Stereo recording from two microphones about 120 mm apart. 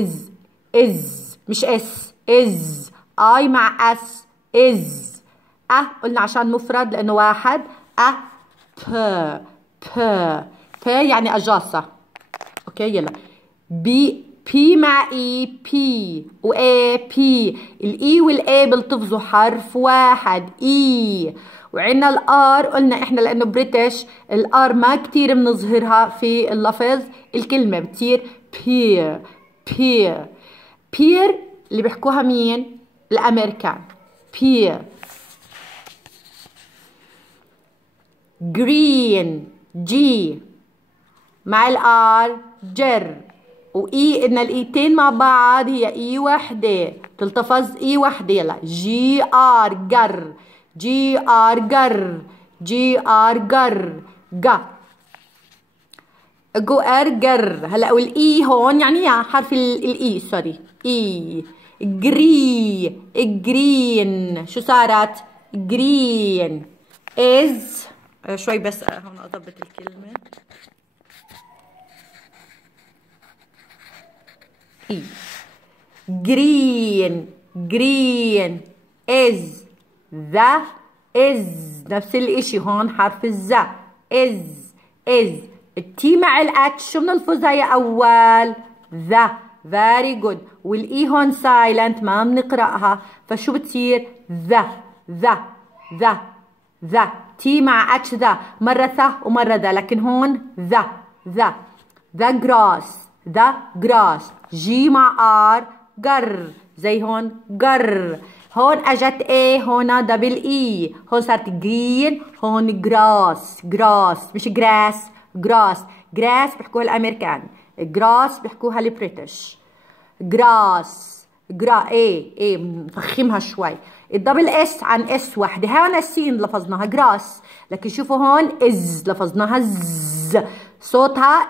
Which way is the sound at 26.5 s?
10° left (ahead or behind).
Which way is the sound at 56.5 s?
10° left (ahead or behind).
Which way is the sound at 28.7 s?
15° left (ahead or behind).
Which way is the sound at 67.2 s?
10° left (ahead or behind).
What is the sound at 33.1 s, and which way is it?
A woman's voice, 10° left (ahead or behind).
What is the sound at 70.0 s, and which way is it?
A woman's voice, centre (ahead or behind).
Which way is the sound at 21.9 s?
15° left (ahead or behind).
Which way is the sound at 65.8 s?
15° left (ahead or behind).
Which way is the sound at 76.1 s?
15° left (ahead or behind).